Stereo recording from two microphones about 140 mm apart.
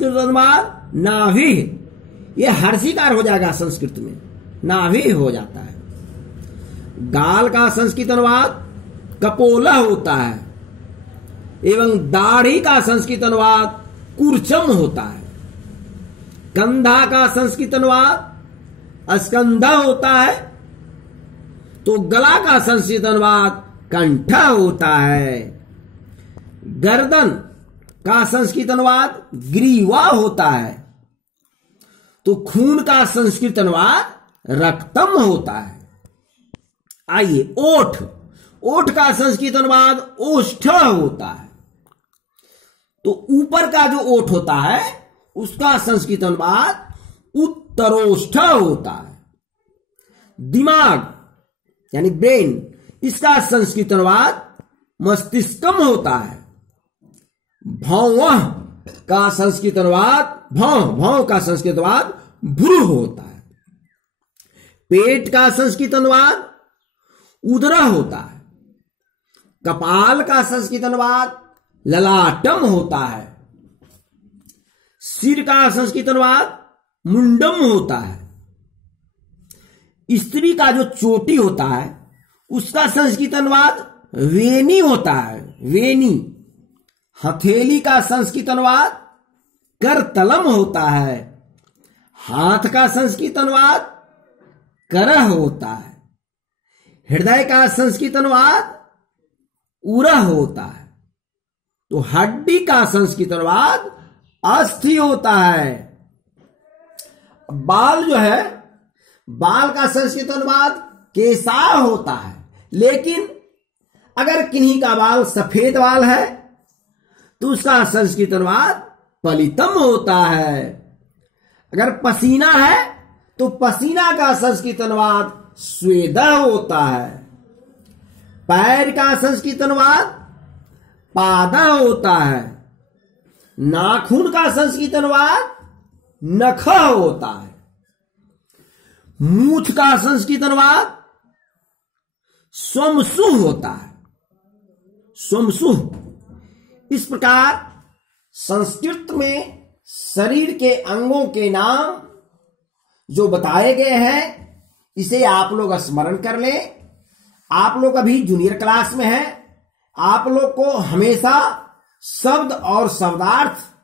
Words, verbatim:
नाभि, ये हर्षिकार हो जाएगा संस्कृत में, नाभि हो जाता है। गाल का संस्कृत अनुवाद कपोलह होता है एवं दाढ़ी का संस्कृत अनुवाद कुर्चम होता है। कंधा का संस्कृत अनुवाद स्कंधा होता है, तो गला का संस्कृत अनुवाद कंठा होता है। गर्दन का संस्कृत अनुवाद ग्रीवा होता है, तो खून का संस्कृत अनुवाद रक्तम होता है। आइए, ओठ, ओठ का संस्कृत अनुवाद ओष्ठ होता है, तो ऊपर का जो ओठ होता है उसका संस्कृत अनुवाद उत्तरोष्ठ होता है। दिमाग यानी ब्रेन, इसका संस्कृत अनुवाद मस्तिष्कम होता है। भौंह का संस्कृत अनुवाद भौं भौं का संस्कृत अनुवाद भ्रू होता है। पेट का संस्कृत अनुवाद उदर होता है। कपाल का संस्कृत अनुवाद ललाटम होता है। सिर का संस्कृत अनुवाद मुंडम होता है। स्त्री का जो चोटी होता है उसका संस्कृत अनुवाद वेनी होता है, वेनी। हथेली का संस्कृत अनुवाद करतलम होता है। हाथ का संस्कृत अनुवाद करह होता है। हृदय का संस्कृत अनुवाद उरह होता है, तो हड्डी का संस्कृत अनुवाद अस्थि होता है। बाल जो है, बाल का संस्कृत अनुवाद केसा होता है, लेकिन अगर किन्हीं का बाल सफेद बाल है तो उसका संस्कृत अनुवाद पलितम होता है। अगर पसीना है तो पसीना का संस्कृत अनुवाद स्वेद होता है। पैर का संस्कृत अनुवाद पाद होता है। नाखून का संस्कृत अनुवाद नख होता है। मूछ का संस्कृत अनुवाद स्वमसु होता है, स्वमसु। इस प्रकार संस्कृत में शरीर के अंगों के नाम जो बताए गए हैं इसे आप लोग स्मरण कर लें। आप लोग अभी जूनियर क्लास में हैं, आप लोग को हमेशा शब्द और शब्दार्थ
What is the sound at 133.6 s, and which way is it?
Speech, 25° right (ahead or behind).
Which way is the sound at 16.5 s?
40° right (ahead or behind).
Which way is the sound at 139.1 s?
25° right (ahead or behind).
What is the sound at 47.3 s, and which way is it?
Speech, 45° right (ahead or behind).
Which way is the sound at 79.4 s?
45° right (ahead or behind).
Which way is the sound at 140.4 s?
40° right (ahead or behind).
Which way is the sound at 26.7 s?
40° right (ahead or behind).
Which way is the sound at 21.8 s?
35° right (ahead or behind).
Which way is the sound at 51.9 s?
45° right (ahead or behind).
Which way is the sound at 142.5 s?
45° right (ahead or behind).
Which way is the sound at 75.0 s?
40° right (ahead or behind).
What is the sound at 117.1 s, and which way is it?
A woman's voice, 35° right (ahead or behind).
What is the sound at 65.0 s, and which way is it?
Speech, 40° right (ahead or behind).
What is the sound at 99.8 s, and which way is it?
Speech, 45° right (ahead or behind).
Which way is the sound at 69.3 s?
40° right (ahead or behind).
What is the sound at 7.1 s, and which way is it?
Speech, 40° right (ahead or behind).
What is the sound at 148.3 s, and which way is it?
A woman's voice, 30° right (ahead or behind).